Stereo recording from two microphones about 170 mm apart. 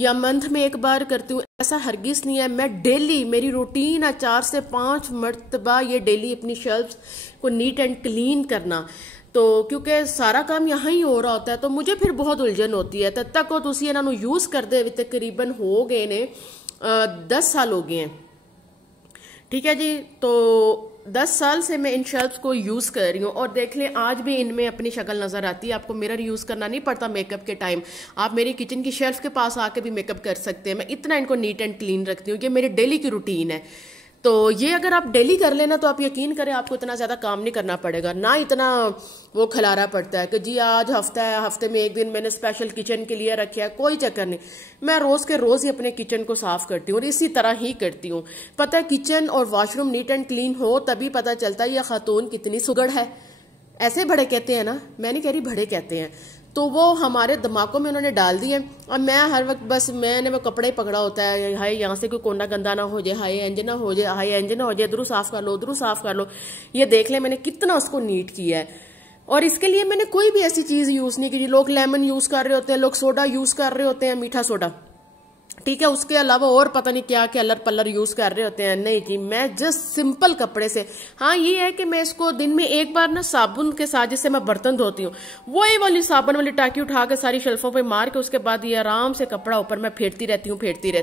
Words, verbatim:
या मंथ में एक बार करती हूँ, ऐसा हरगिज़ नहीं है। मैं डेली, मेरी रूटीन है चार से पाँच मरतबा ये डेली अपनी शेल्फ्स को नीट एंड क्लीन करना। तो क्योंकि सारा काम यहाँ ही हो रहा होता है तो मुझे फिर बहुत उलझन होती है। तब तक तुसी इन्हों यूज़ करते हुए तकरीबन हो गए ने दस साल हो गए हैं, ठीक है जी। तो दस साल से मैं इन शेल्फ्स को यूज़ कर रही हूँ और देख लें आज भी इनमें अपनी शक्ल नज़र आती है। आपको मिरर यूज़ करना नहीं पड़ता मेकअप के टाइम, आप मेरी किचन की शेल्फ के पास आके भी मेकअप कर सकते हैं। मैं इतना इनको नीट एंड क्लीन रखती हूँ, ये मेरी डेली की रूटीन है। तो ये अगर आप डेली कर लेना तो आप यकीन करें आपको इतना ज़्यादा काम नहीं करना पड़ेगा, ना इतना वो खिलारा पड़ता है कि जी आज हफ्ता है, हफ्ते में एक दिन मैंने स्पेशल किचन के लिए रखा है। कोई चक्कर नहीं, मैं रोज़ के रोज़ ही अपने किचन को साफ़ करती हूँ और इसी तरह ही करती हूँ। पता है किचन और वॉशरूम नीट एंड क्लीन हो तभी पता चलता है ये खातून कितनी सुगड़ है। ऐसे बड़े कहते हैं ना, मैं नहीं कह रही, बड़े कहते हैं। तो वो हमारे दिमागों में उन्होंने डाल दिए। और मैं हर वक्त बस मैंने वो कपड़े ही पकड़ा होता है, हाय यहाँ से कोई कोना गंदा ना हो जाए, हाय इंज ना हो जाए, हाय इंज ना हो जाए, इधरों साफ कर लो, उधरों साफ कर लो। ये देख ले मैंने कितना उसको नीट किया है। और इसके लिए मैंने कोई भी ऐसी चीज़ यूज़ नहीं की। लोग लेमन यूज़ कर रहे होते हैं, लोग सोडा यूज़ कर रहे होते हैं, मीठा सोडा, ठीक है, उसके अलावा और पता नहीं क्या क्या अल्लर पल्लर यूज़ कर रहे होते हैं। नहीं जी, मैं जस्ट सिंपल कपड़े से, हाँ ये है कि मैं इसको दिन में एक बार ना साबुन के साथ जिससे मैं बर्तन धोती हूँ वही वाली साबुन वाली टाकी उठा के सारी शेल्फों पे मार के उसके बाद ये आराम से कपड़ा ऊपर मैं फेरती रहती हूँ फेरती रहती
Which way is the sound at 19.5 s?
10° left (ahead or behind).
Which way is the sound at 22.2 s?
5° right (ahead or behind).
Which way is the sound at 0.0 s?
15° left (ahead or behind).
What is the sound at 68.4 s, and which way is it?
A woman's voice, 10° left (ahead or behind).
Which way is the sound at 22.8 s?
5° left (ahead or behind).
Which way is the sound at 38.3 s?
15° left (ahead or behind).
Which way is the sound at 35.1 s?
20° left (ahead or behind).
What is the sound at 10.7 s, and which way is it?
A woman's voice, 25° left (ahead or behind).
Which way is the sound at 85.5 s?
5° left (ahead or behind).